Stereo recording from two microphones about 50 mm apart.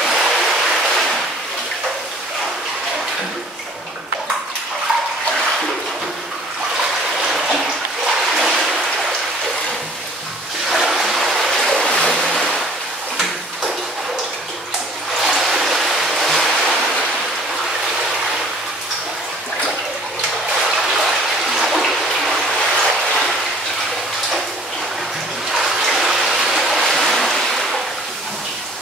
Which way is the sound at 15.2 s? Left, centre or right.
Centre.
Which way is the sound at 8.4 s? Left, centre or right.
Centre.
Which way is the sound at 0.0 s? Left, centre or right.
Centre.